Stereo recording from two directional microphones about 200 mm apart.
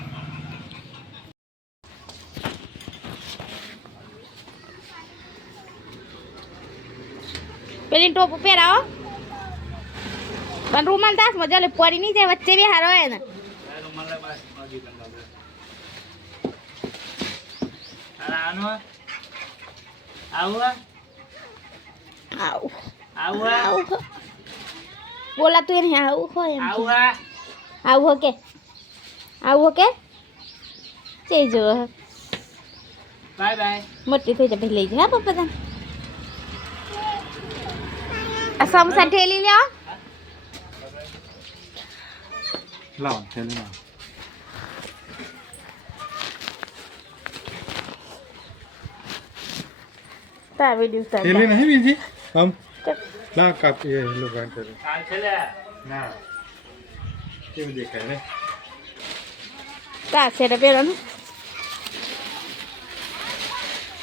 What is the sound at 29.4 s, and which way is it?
Speech, 25° left (ahead or behind).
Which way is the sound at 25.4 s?
20° left (ahead or behind).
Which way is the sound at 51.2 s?
65° right (ahead or behind).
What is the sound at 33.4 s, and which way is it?
A child's voice, 10° left (ahead or behind).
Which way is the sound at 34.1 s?
25° left (ahead or behind).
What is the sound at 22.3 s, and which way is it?
A child's voice, 15° left (ahead or behind).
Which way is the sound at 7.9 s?
5° left (ahead or behind).